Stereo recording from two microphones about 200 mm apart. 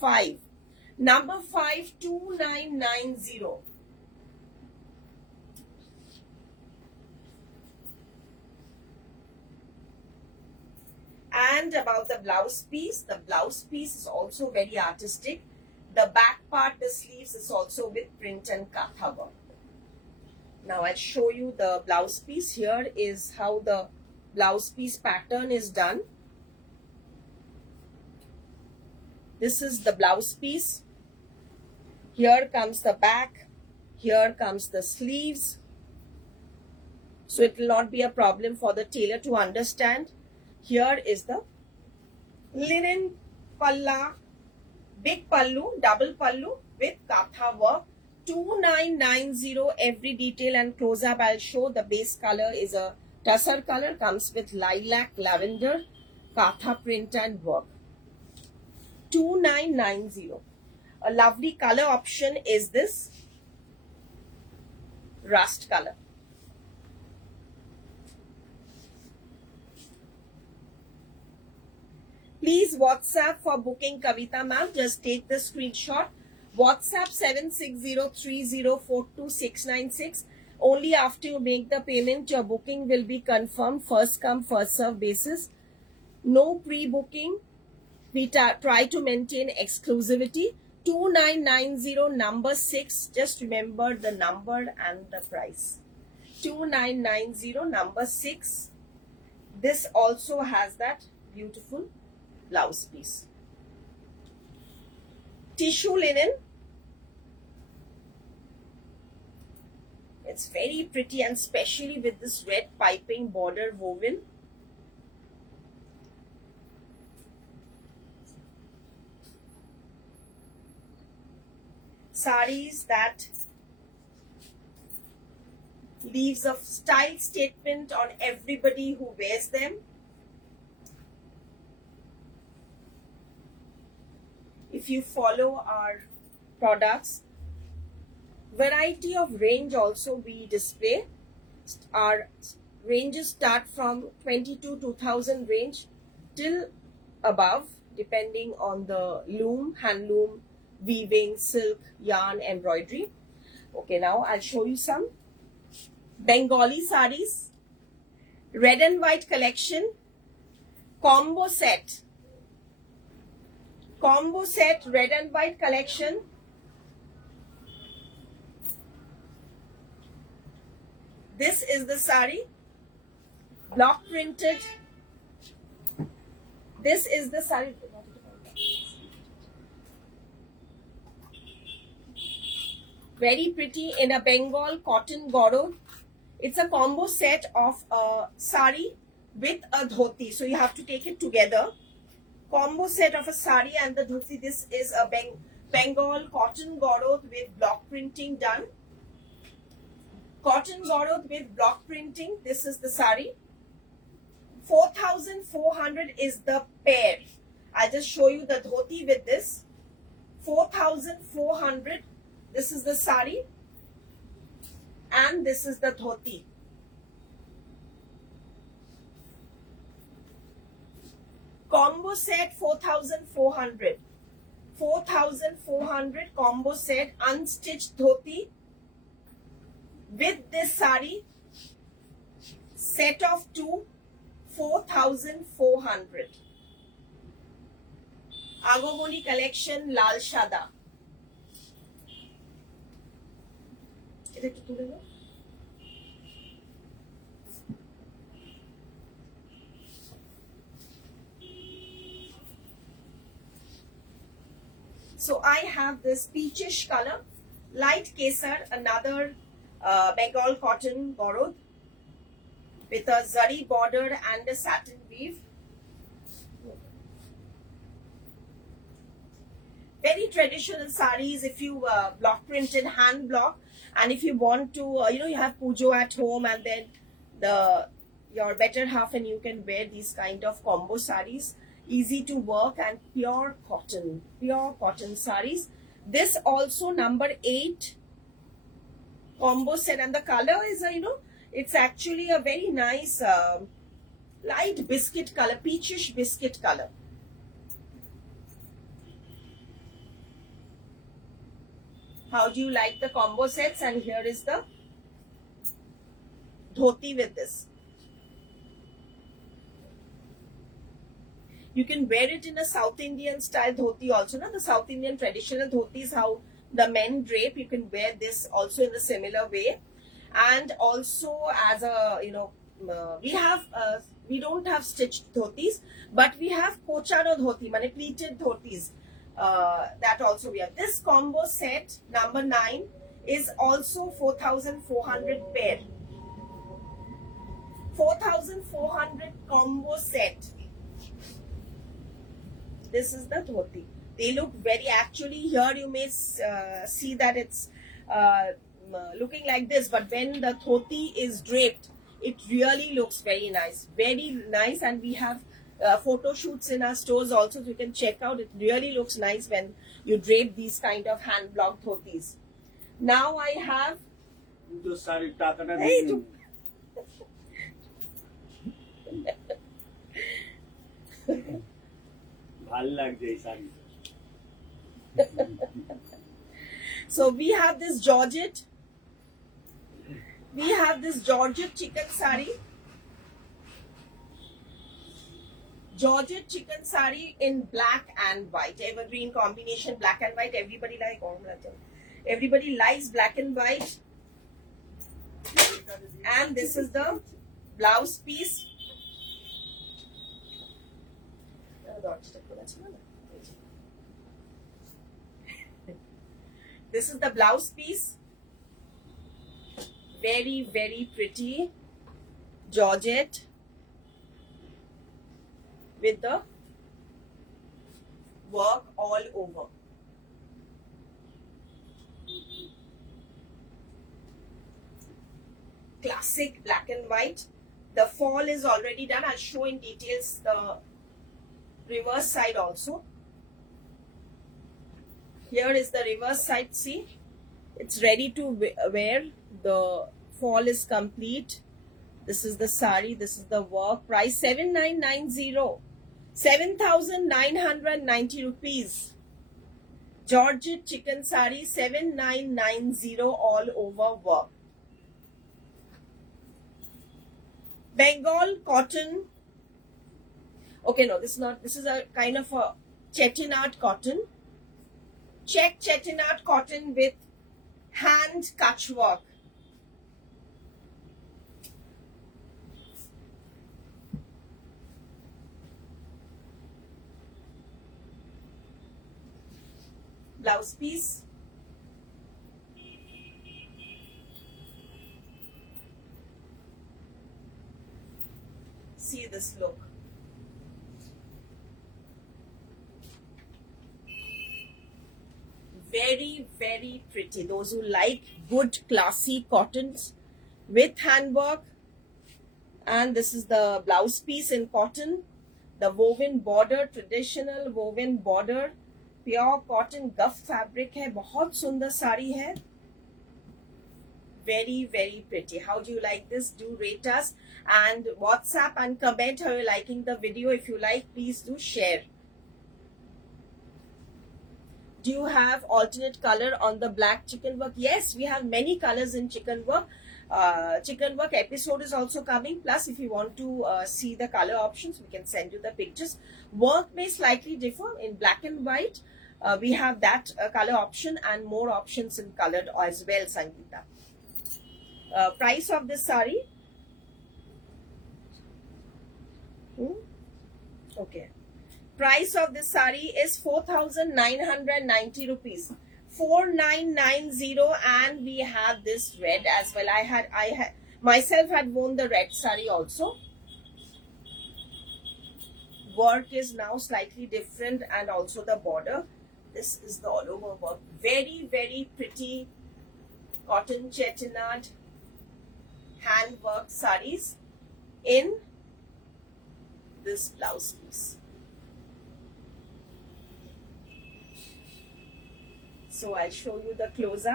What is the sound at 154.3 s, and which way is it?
Speech, 20° right (ahead or behind).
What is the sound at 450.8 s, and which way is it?
A woman's voice, 25° right (ahead or behind).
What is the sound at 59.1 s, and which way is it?
Speech, 25° right (ahead or behind).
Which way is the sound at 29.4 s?
20° right (ahead or behind).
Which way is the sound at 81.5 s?
25° right (ahead or behind).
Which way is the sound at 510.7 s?
25° right (ahead or behind).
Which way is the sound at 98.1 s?
Centre (ahead or behind).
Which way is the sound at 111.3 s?
25° right (ahead or behind).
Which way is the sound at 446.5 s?
25° right (ahead or behind).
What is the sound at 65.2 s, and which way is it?
Speech, 20° right (ahead or behind).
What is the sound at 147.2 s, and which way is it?
Speech, 20° right (ahead or behind).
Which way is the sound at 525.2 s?
25° right (ahead or behind).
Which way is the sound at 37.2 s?
25° right (ahead or behind).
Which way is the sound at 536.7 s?
20° right (ahead or behind).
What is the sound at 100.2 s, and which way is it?
Speech, 20° right (ahead or behind).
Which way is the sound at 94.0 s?
25° right (ahead or behind).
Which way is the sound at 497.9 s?
25° right (ahead or behind).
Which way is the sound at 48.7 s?
20° right (ahead or behind).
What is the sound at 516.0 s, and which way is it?
A woman's voice, 20° right (ahead or behind).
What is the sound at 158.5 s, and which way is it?
Speech, 20° right (ahead or behind).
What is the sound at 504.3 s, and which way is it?
A woman's voice, centre (ahead or behind).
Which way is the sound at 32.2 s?
20° right (ahead or behind).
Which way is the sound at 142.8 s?
20° right (ahead or behind).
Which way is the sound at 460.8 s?
20° right (ahead or behind).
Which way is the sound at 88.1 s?
20° right (ahead or behind).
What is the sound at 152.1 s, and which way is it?
Speech, 20° right (ahead or behind).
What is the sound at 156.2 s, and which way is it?
Speech, 25° right (ahead or behind).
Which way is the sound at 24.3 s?
20° right (ahead or behind).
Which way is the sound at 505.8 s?
25° right (ahead or behind).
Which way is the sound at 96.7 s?
20° right (ahead or behind).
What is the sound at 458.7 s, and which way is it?
Speech, 60° right (ahead or behind).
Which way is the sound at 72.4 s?
20° right (ahead or behind).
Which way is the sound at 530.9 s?
25° right (ahead or behind).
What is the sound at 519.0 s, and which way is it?
A woman's voice, 20° right (ahead or behind).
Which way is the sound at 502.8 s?
20° right (ahead or behind).